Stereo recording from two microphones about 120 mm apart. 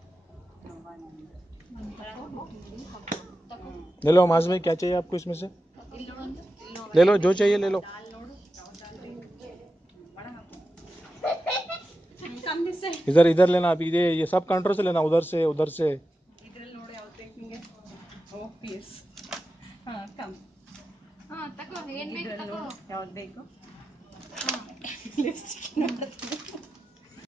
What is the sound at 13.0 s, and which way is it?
A man's voice, 10° left (ahead or behind).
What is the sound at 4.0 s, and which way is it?
A man's voice, 30° left (ahead or behind).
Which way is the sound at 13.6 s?
15° left (ahead or behind).